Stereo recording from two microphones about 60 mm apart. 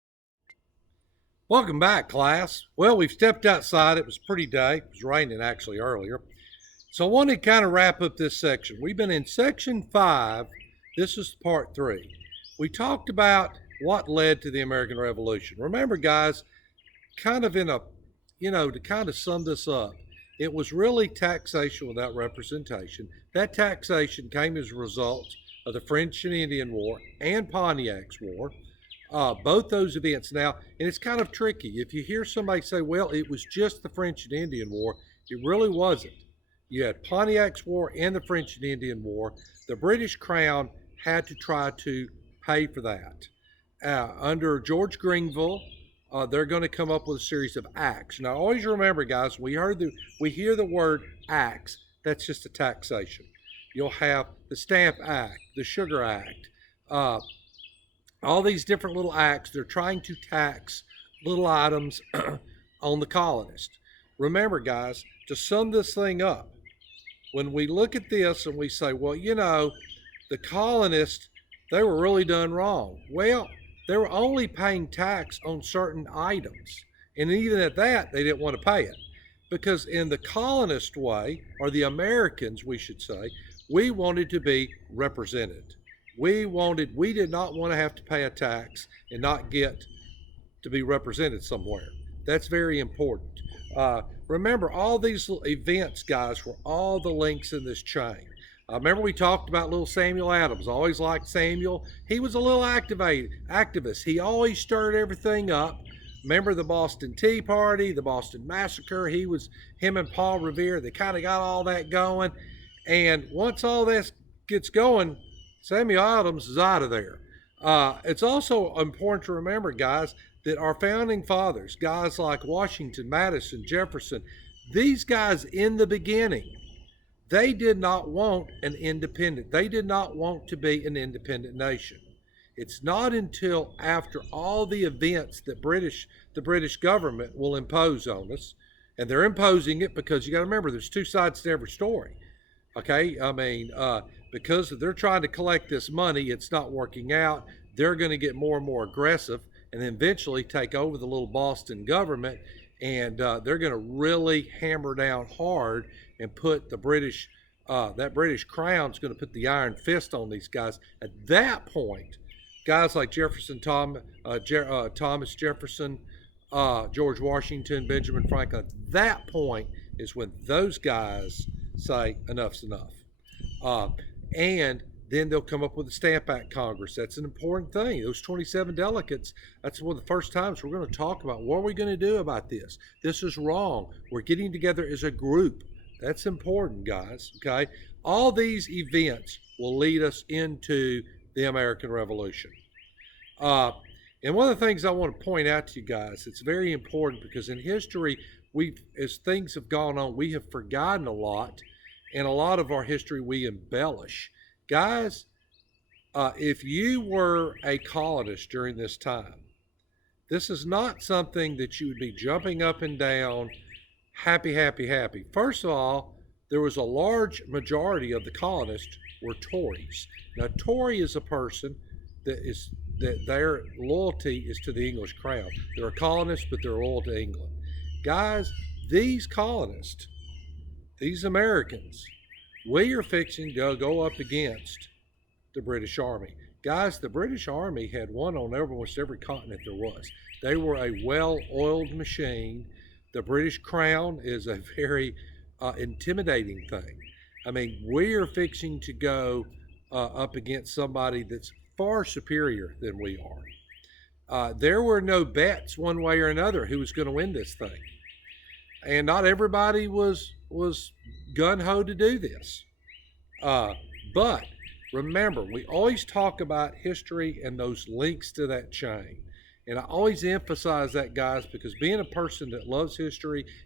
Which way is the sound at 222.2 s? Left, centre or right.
Right.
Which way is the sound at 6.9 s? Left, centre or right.
Right.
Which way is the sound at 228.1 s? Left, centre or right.
Right.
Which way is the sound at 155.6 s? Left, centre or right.
Right.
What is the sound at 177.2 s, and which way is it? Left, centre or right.
Speech, right.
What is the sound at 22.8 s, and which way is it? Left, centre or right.
Speech, right.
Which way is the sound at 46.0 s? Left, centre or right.
Right.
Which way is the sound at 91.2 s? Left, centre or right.
Right.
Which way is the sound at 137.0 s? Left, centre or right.
Right.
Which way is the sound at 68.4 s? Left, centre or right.
Right.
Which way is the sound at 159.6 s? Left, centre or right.
Right.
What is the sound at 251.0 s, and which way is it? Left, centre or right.
Speech, right.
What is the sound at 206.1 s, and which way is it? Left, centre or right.
Speech, right.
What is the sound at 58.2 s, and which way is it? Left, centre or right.
Speech, right.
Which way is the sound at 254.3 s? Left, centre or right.
Right.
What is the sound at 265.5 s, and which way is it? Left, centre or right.
Speech, right.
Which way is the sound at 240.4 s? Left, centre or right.
Right.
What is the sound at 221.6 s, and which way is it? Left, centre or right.
Speech, right.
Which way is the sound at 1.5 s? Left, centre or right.
Right.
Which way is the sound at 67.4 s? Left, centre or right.
Right.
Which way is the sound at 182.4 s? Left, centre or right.
Right.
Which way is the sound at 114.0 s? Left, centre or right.
Right.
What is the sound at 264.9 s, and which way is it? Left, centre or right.
Bird, right.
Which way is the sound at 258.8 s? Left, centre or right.
Right.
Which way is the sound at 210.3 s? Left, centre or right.
Right.